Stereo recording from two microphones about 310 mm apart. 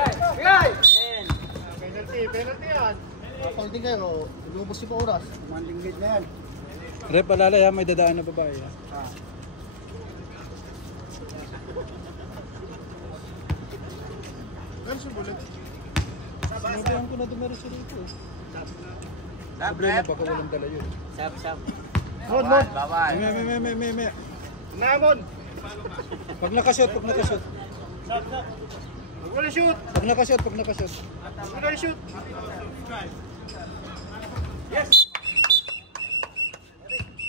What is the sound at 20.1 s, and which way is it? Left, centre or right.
Speech, left.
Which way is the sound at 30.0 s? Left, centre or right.
Left.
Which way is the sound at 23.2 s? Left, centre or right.
Left.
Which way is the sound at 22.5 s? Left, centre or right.
Centre.